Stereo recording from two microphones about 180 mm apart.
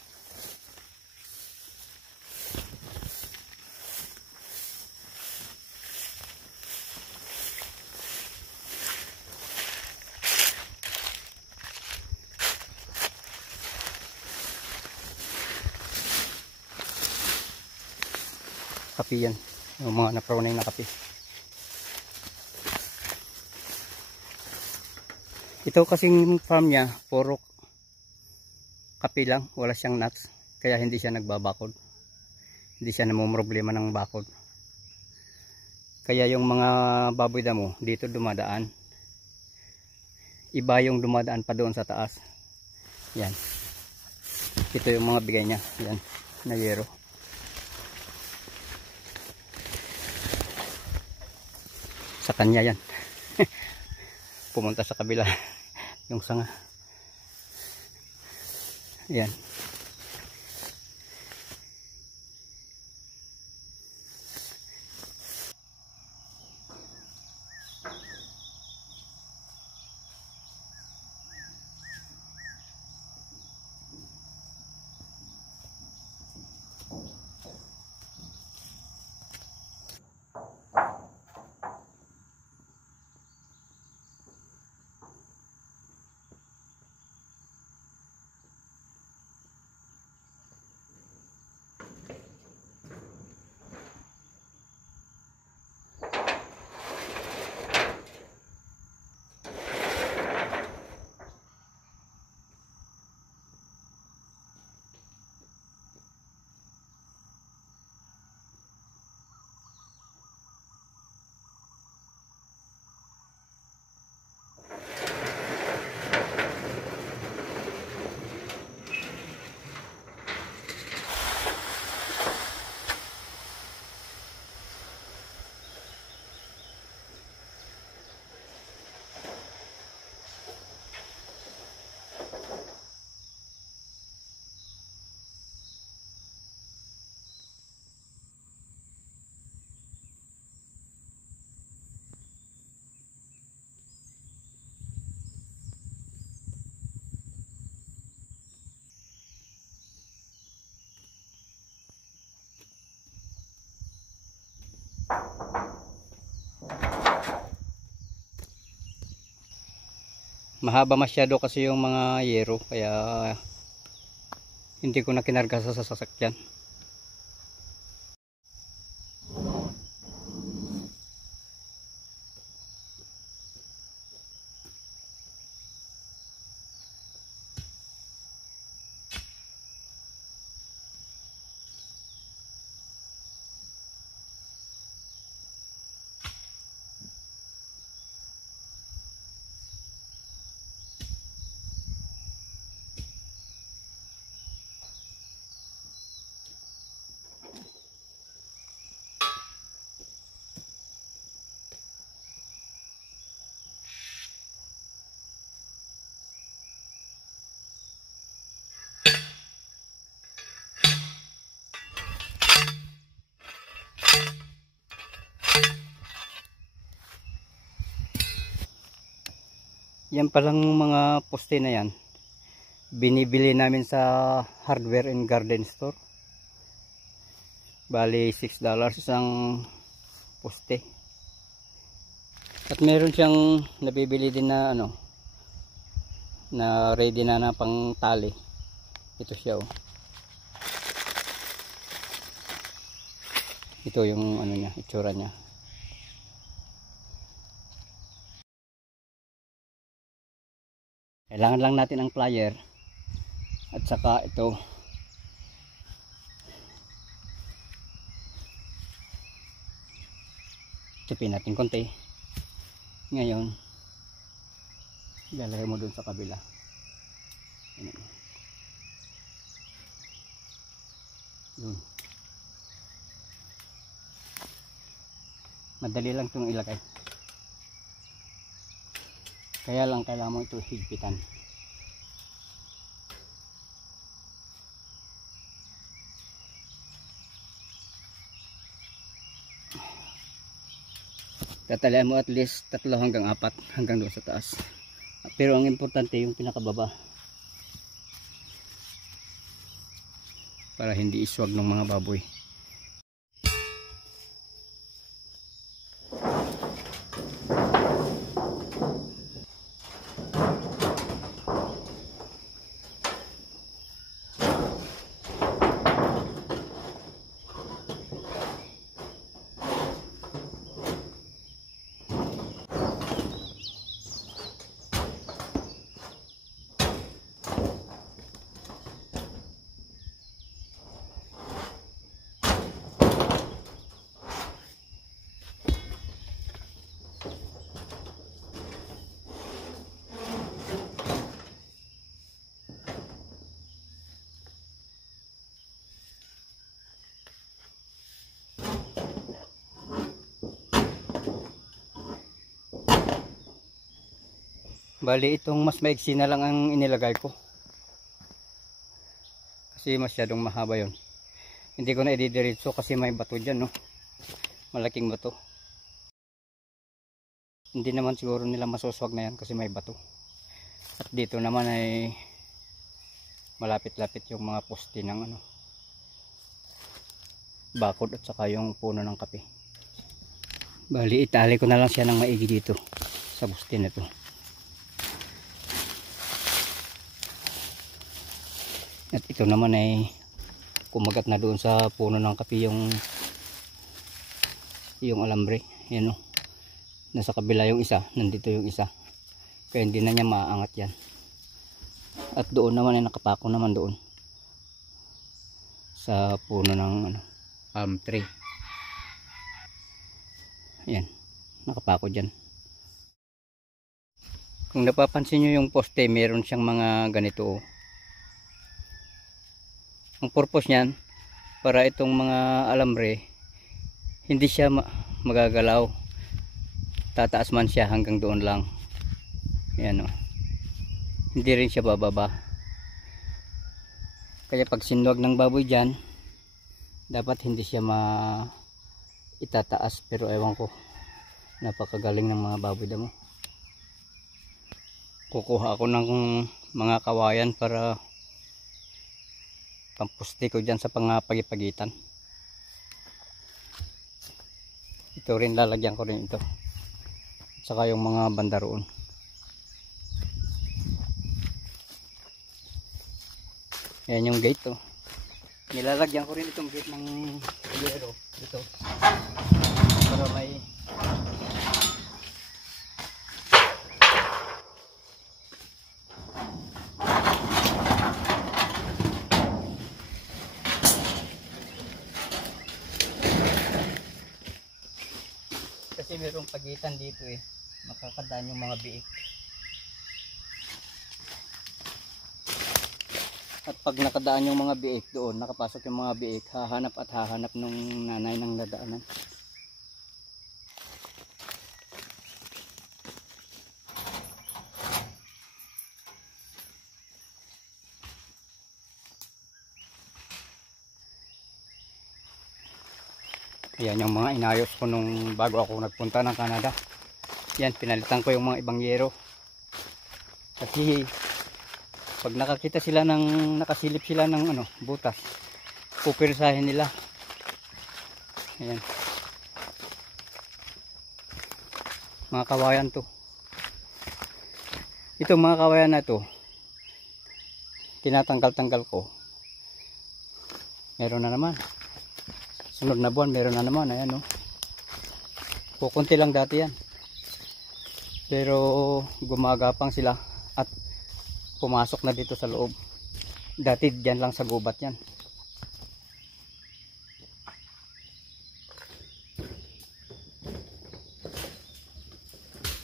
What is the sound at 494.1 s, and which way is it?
Speech, 25° left (ahead or behind).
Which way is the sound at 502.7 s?
15° left (ahead or behind).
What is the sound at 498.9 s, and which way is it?
Speech, 25° left (ahead or behind).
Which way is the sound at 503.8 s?
30° left (ahead or behind).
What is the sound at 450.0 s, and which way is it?
Speech, centre (ahead or behind).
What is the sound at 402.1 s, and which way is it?
Speech, 35° right (ahead or behind).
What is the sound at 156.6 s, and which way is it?
Drawer open or close, 5° left (ahead or behind).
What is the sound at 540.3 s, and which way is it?
Cricket, 15° left (ahead or behind).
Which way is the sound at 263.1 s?
35° right (ahead or behind).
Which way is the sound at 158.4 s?
20° left (ahead or behind).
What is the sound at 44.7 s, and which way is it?
Speech, 20° left (ahead or behind).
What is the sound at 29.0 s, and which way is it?
Speech, 15° left (ahead or behind).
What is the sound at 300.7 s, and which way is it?
Speech, 75° right (ahead or behind).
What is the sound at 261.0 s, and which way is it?
Cricket, 40° right (ahead or behind).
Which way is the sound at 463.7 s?
20° left (ahead or behind).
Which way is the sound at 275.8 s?
10° right (ahead or behind).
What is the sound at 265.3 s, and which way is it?
Cricket, 25° right (ahead or behind).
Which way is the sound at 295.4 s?
55° right (ahead or behind).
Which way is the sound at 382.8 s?
20° right (ahead or behind).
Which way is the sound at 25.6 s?
15° left (ahead or behind).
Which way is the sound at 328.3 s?
5° left (ahead or behind).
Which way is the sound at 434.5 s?
20° left (ahead or behind).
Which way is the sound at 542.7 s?
20° left (ahead or behind).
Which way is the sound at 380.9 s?
45° right (ahead or behind).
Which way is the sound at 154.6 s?
10° left (ahead or behind).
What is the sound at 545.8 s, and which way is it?
Speech, 25° left (ahead or behind).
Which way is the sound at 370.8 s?
20° left (ahead or behind).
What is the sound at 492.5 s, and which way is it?
Walk, 20° left (ahead or behind).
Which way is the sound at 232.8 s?
30° right (ahead or behind).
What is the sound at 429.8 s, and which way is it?
Speech, centre (ahead or behind).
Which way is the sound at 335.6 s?
15° left (ahead or behind).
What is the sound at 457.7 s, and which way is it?
Speech, 25° left (ahead or behind).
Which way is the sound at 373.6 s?
5° left (ahead or behind).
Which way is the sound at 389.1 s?
50° right (ahead or behind).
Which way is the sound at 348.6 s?
5° right (ahead or behind).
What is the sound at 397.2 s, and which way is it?
Speech, 40° right (ahead or behind).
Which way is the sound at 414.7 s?
5° right (ahead or behind).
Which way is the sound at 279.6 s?
25° right (ahead or behind).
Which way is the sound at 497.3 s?
30° left (ahead or behind).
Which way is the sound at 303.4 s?
30° right (ahead or behind).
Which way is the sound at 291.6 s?
55° right (ahead or behind).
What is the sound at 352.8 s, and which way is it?
Door, 5° right (ahead or behind).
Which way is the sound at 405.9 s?
35° right (ahead or behind).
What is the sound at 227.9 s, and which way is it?
Speech, 10° left (ahead or behind).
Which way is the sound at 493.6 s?
25° left (ahead or behind).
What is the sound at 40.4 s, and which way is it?
Speech, 5° left (ahead or behind).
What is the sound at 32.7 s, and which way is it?
Speech, 15° left (ahead or behind).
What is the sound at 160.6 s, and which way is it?
Speech, 5° left (ahead or behind).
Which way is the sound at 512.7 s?
15° left (ahead or behind).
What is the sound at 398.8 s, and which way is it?
Speech, 40° right (ahead or behind).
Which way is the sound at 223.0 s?
15° left (ahead or behind).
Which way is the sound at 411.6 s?
45° right (ahead or behind).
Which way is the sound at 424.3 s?
5° right (ahead or behind).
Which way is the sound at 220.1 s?
10° left (ahead or behind).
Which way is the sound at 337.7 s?
Centre (ahead or behind).